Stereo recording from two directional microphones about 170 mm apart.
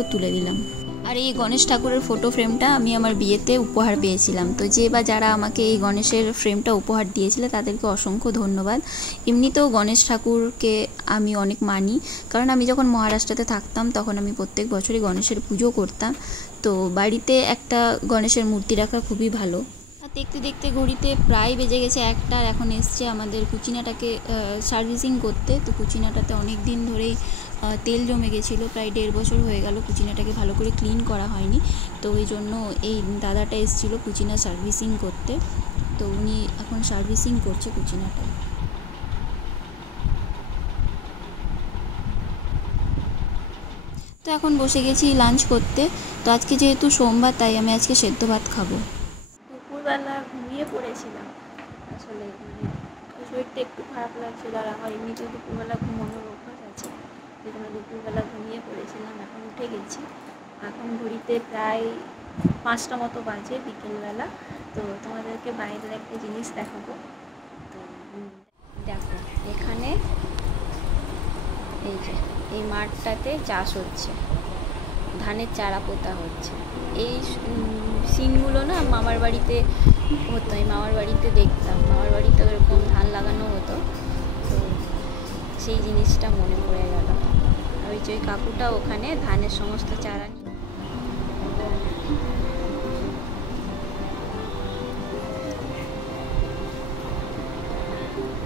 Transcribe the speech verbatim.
তুলে দিলাম। আর এই গণেশ ঠাকুরের ফটো ফ্রেমটা আমি আমার বিয়েতে উপহার পেয়েছিলাম। তো যে বা যারা আমাকে এই গণেশের ফ্রেমটা উপহার দিয়েছিল তাদেরকে অসংখ্য ধন্যবাদ। এমনিতেও গণেশ ঠাকুরকে আমি অনেক মানি, কারণ আমি যখন মহারাষ্ট্রতে থাকতাম তখন আমি প্রত্যেক বছরই গণেশের পুজো করতাম। তো বাড়িতে একটা গণেশের মূর্তি রাখা খুবই ভালো। দেখতে দেখতে ঘড়িতে প্রায় বেজে গেছে একটা। এখন এসছে আমাদের কুচিনাটাকে সার্ভিসিং করতে। তো কুচিনাটাতে অনেক দিন ধরেই তেল জমে গেছিলো, প্রায় দেড় বছর হয়ে গেল কুচিনাটাকে ভালো করে ক্লিন করা হয়নি। তো ওই জন্য এই দাদাটা এসেছিলো কুচিনা সার্ভিসিং করতে। তো উনি এখন সার্ভিসিং করছে কুচিনাটা। তো এখন বসে গেছি লাঞ্চ করতে। তো আজকে যেহেতু সোমবার তাই আমি আজকে সেদ্ধ ভাত খাবো। দুপুরবেলা ঘুমিয়ে পড়েছিলাম, আসলে শরীরটা একটু খারাপ লাগছিল, আর আমার এমনিতে দুপুরবেলা ঘুমানোর অভ্যাস আছে, সেই জন্য দুপুরবেলা ঘুমিয়ে পড়েছিলাম। এখন উঠে গেছি, এখন ঘড়িতে প্রায় পাঁচটা মতো বাজে বিকেলবেলা। তো তোমাদেরকে বাইরের একটা জিনিস দেখাবো। তো দেখো এখানে এই যে এই মাঠটাতে চাষ হচ্ছে, ধানের চারা পোতা হচ্ছে। এই সিনগুলো না মামার বাড়িতে হতো, আমি মামার বাড়িতে দেখতাম, মামার বাড়িতে ওরকম ধান লাগানো হতো। তো সেই জিনিসটা মনে পড়ে গেল। ওই যে ওই কাকুটা ওখানে ধানের সমস্ত চারা নিয়ে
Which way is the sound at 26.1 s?
45° left (ahead or behind).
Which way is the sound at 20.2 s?
35° left (ahead or behind).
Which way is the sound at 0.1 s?
35° left (ahead or behind).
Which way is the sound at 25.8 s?
25° left (ahead or behind).